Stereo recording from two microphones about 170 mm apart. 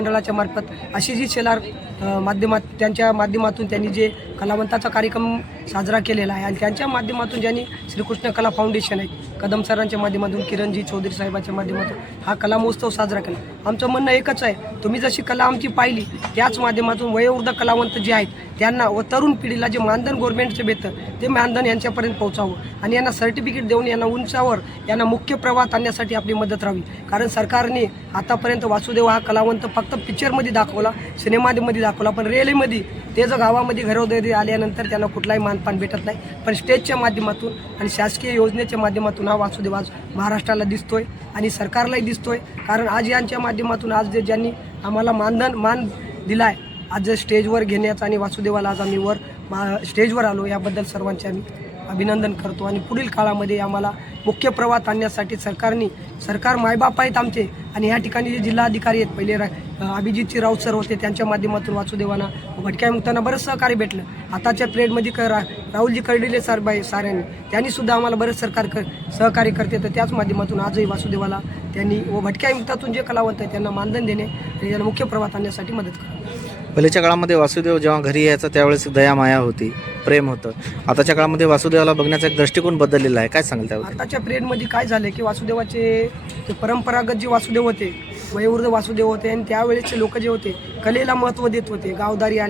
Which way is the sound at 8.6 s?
Centre (ahead or behind).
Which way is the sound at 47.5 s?
Centre (ahead or behind).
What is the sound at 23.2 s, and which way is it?
A man's voice, centre (ahead or behind).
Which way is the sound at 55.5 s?
5° left (ahead or behind).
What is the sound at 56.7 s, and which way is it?
A man's voice, 5° left (ahead or behind).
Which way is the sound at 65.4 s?
5° left (ahead or behind).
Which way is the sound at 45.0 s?
25° left (ahead or behind).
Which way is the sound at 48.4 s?
10° right (ahead or behind).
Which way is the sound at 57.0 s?
5° right (ahead or behind).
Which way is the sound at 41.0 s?
5° left (ahead or behind).